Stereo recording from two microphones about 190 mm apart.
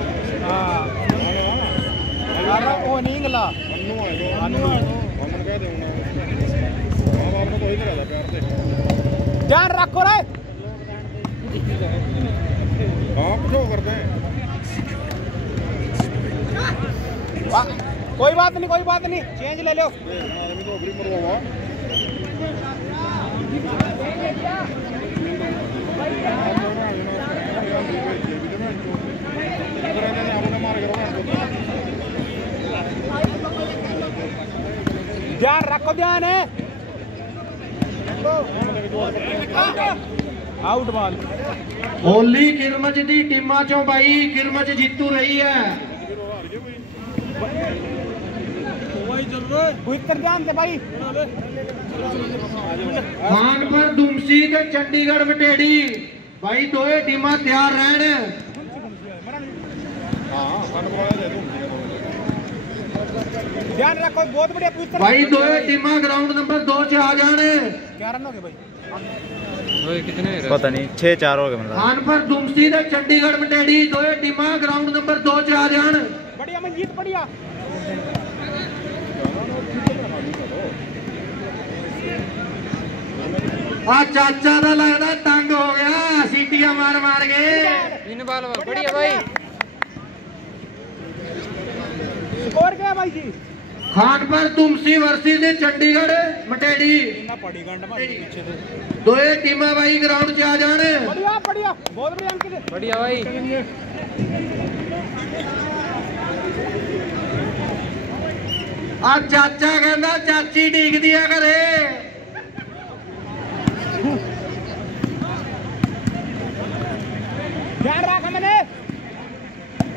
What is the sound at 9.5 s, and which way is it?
Speech, 25° left (ahead or behind).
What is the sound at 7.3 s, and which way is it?
Clip-clop, 50° left (ahead or behind).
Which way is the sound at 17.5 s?
30° left (ahead or behind).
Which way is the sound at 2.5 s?
30° left (ahead or behind).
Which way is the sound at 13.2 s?
50° left (ahead or behind).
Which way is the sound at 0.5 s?
35° left (ahead or behind).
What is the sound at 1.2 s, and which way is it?
Basketball bounce, 50° left (ahead or behind).